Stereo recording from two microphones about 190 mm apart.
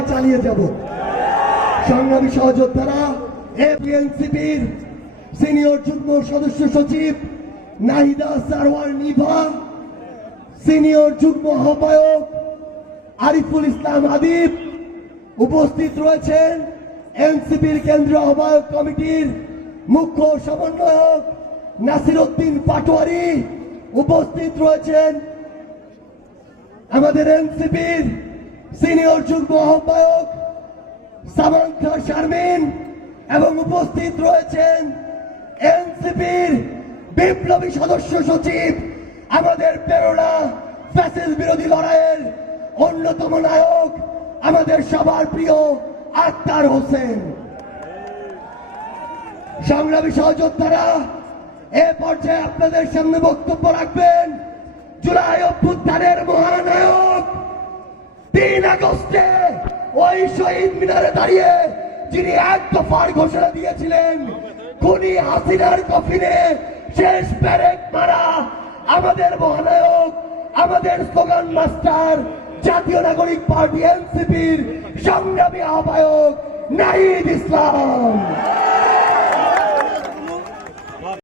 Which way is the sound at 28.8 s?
55° left (ahead or behind).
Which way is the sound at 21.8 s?
55° left (ahead or behind).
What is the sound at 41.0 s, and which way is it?
A man's voice, 55° left (ahead or behind).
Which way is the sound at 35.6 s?
50° left (ahead or behind).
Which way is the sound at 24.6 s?
55° left (ahead or behind).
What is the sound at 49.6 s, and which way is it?
A man's voice, 55° left (ahead or behind).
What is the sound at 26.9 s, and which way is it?
A man's voice, 50° left (ahead or behind).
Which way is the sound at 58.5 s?
55° left (ahead or behind).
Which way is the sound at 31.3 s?
55° left (ahead or behind).